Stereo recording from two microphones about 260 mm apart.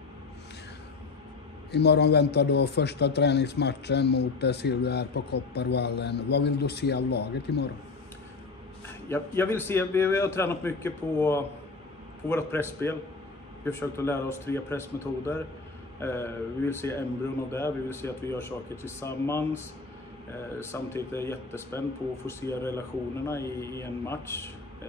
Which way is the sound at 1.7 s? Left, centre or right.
Left.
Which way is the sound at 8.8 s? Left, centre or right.
Centre.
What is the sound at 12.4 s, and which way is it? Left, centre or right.
Speech, centre.